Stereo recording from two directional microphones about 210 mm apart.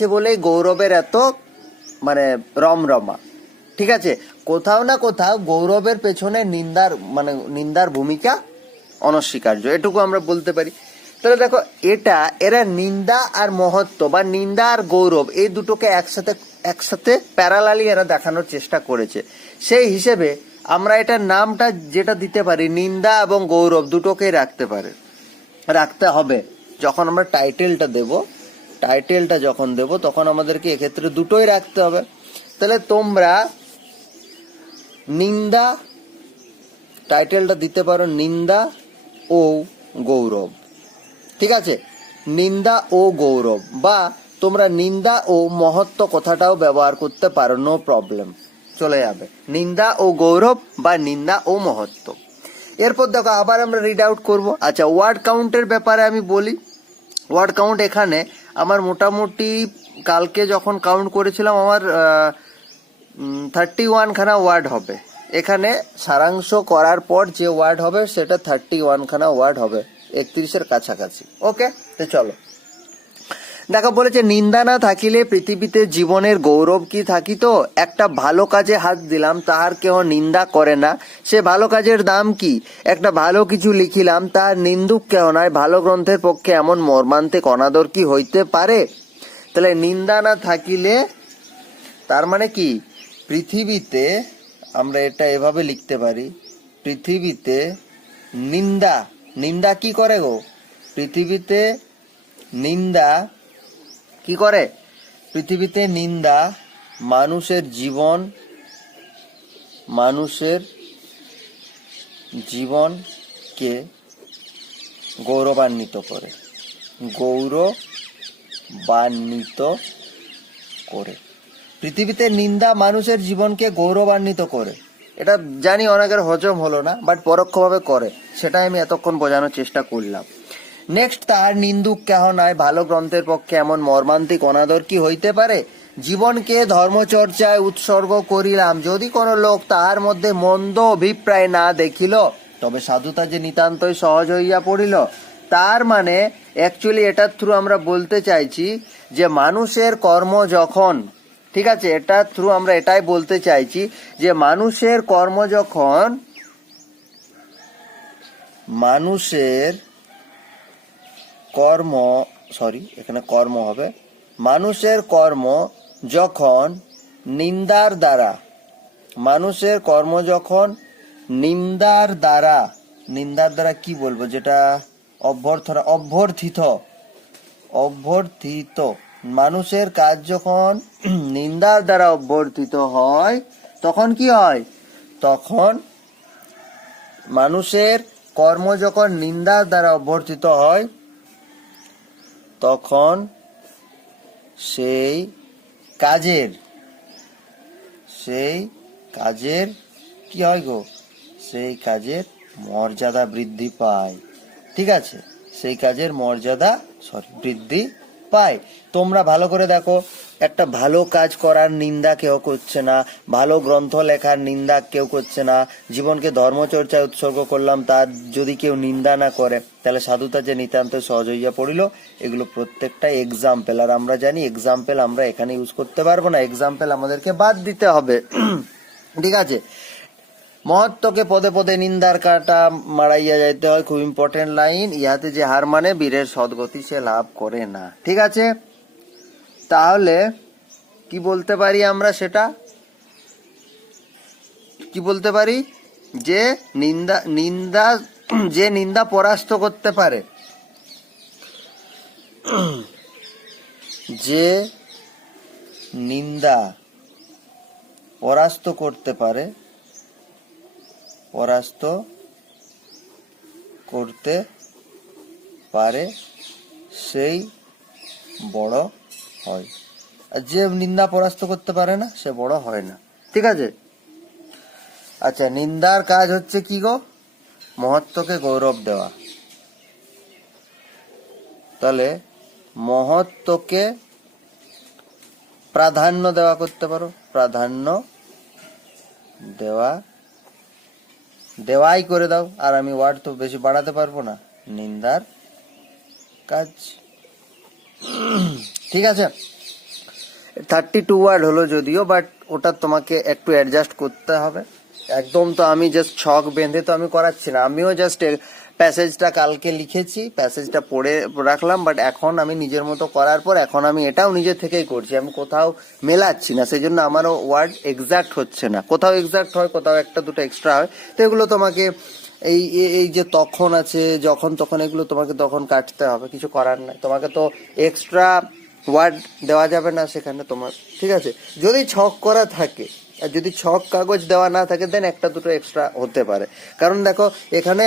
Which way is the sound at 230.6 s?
20° right (ahead or behind).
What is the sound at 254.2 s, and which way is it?
Speech, 25° right (ahead or behind).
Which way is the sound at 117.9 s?
Centre (ahead or behind).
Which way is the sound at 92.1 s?
15° right (ahead or behind).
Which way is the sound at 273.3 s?
Centre (ahead or behind).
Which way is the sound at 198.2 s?
30° right (ahead or behind).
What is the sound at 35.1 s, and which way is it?
Speech, 20° right (ahead or behind).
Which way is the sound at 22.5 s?
Centre (ahead or behind).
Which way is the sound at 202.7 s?
35° right (ahead or behind).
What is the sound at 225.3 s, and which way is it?
A man's voice, 30° right (ahead or behind).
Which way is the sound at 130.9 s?
25° right (ahead or behind).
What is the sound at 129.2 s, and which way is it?
Speech, centre (ahead or behind).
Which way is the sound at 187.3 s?
30° right (ahead or behind).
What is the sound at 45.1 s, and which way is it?
Speech, 25° right (ahead or behind).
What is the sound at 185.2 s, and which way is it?
Speech, 30° right (ahead or behind).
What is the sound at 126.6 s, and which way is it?
Speech, 25° right (ahead or behind).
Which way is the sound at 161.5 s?
35° right (ahead or behind).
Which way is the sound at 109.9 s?
25° right (ahead or behind).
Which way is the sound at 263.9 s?
30° right (ahead or behind).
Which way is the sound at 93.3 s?
20° right (ahead or behind).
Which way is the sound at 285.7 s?
25° right (ahead or behind).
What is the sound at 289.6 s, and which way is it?
Speech, 25° right (ahead or behind).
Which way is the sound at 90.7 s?
15° left (ahead or behind).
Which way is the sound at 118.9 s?
30° right (ahead or behind).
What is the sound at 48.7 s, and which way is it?
Speech, 15° right (ahead or behind).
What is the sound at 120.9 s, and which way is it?
Speech, 30° right (ahead or behind).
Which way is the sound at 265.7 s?
30° right (ahead or behind).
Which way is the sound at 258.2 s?
35° right (ahead or behind).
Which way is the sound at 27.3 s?
25° right (ahead or behind).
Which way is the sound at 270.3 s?
30° right (ahead or behind).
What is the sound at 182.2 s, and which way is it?
Speech, 10° left (ahead or behind).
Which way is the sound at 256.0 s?
30° right (ahead or behind).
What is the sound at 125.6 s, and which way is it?
Speech, centre (ahead or behind).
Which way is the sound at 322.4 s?
20° right (ahead or behind).